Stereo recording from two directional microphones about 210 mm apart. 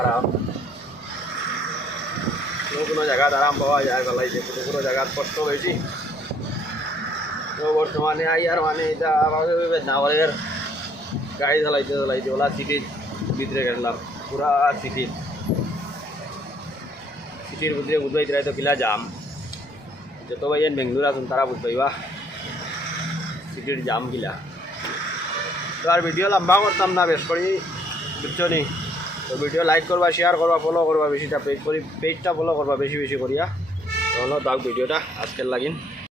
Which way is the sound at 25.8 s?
15° left (ahead or behind).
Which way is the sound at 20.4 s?
20° left (ahead or behind).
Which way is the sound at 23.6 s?
15° left (ahead or behind).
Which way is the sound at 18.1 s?
15° left (ahead or behind).